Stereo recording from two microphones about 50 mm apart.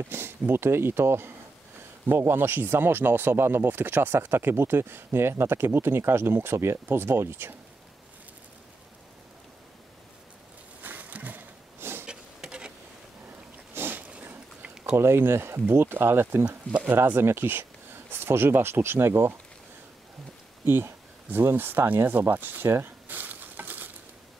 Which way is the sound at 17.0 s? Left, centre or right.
Right.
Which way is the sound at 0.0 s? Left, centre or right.
Right.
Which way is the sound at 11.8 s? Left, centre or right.
Right.